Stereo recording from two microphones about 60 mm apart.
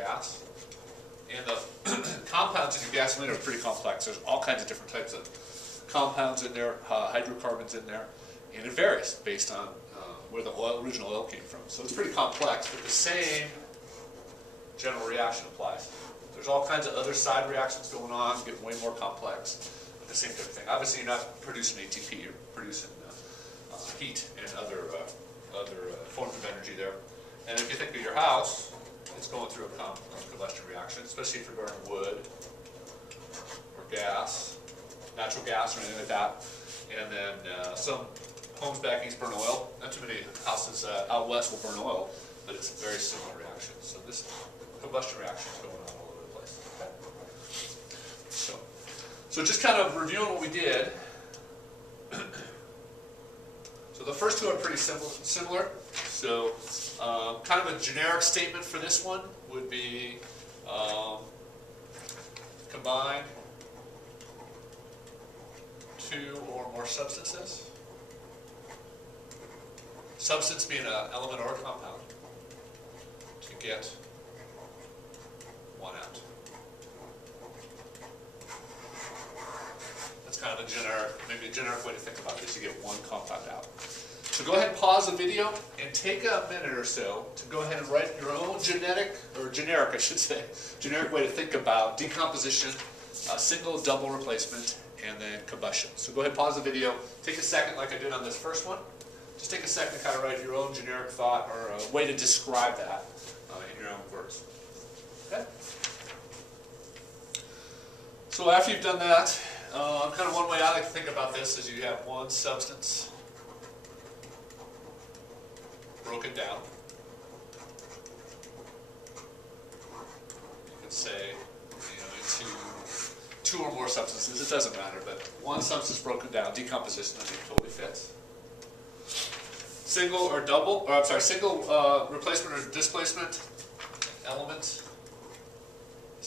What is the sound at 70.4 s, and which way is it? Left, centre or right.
Speech, centre.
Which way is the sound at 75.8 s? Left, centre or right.
Centre.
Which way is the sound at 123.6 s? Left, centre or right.
Centre.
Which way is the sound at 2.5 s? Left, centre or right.
Centre.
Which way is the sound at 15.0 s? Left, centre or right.
Centre.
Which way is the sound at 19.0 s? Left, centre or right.
Centre.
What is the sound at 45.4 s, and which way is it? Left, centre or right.
Tick-tock, centre.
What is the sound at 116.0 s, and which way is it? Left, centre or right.
A man's voice, centre.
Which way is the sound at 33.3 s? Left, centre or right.
Centre.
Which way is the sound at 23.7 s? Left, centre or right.
Centre.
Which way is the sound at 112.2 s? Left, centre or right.
Centre.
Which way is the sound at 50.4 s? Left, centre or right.
Left.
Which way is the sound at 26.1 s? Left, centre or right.
Centre.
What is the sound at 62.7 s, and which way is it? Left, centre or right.
Speech, centre.